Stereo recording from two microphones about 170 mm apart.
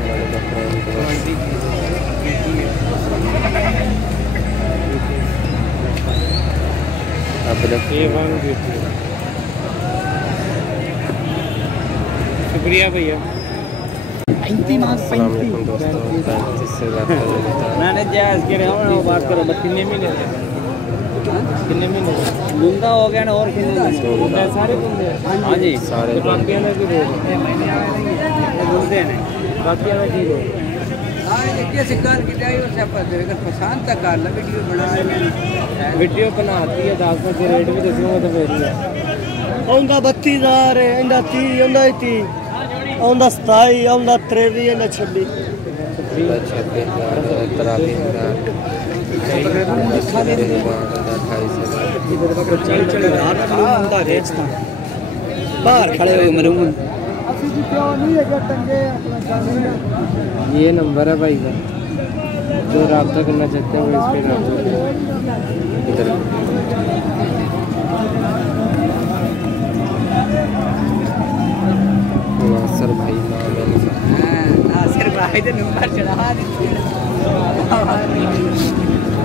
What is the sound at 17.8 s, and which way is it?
Speech, 30° left (ahead or behind).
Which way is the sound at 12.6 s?
45° right (ahead or behind).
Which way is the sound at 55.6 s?
50° right (ahead or behind).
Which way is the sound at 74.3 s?
35° left (ahead or behind).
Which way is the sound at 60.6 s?
30° left (ahead or behind).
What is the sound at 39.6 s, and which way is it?
Speech, 55° right (ahead or behind).